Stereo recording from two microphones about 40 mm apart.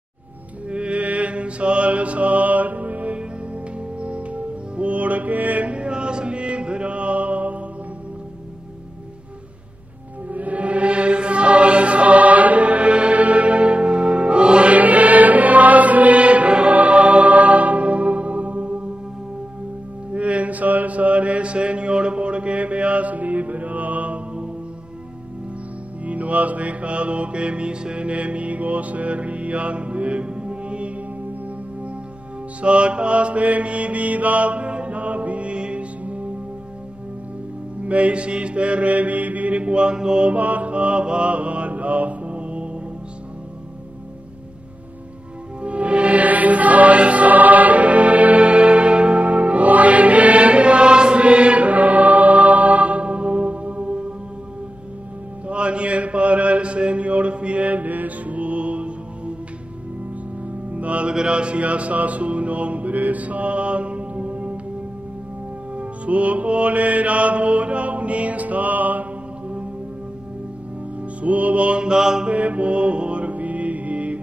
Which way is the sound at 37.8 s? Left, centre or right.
Right.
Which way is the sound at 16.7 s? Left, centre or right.
Right.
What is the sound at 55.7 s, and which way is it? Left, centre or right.
Mantra, right.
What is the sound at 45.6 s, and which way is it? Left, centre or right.
Music, right.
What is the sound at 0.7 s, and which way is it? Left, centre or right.
Mantra, right.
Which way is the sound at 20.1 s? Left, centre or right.
Right.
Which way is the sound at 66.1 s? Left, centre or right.
Right.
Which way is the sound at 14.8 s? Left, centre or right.
Right.